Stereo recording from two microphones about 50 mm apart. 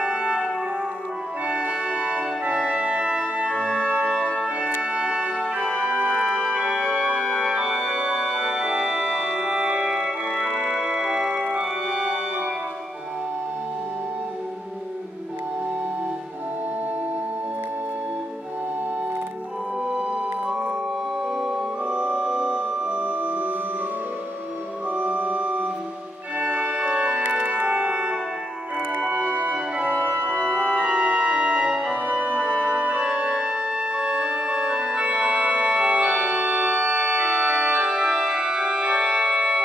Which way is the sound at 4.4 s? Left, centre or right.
Right.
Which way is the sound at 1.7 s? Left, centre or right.
Centre.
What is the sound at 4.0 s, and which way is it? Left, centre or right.
Music, centre.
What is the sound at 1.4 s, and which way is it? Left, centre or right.
Organ, right.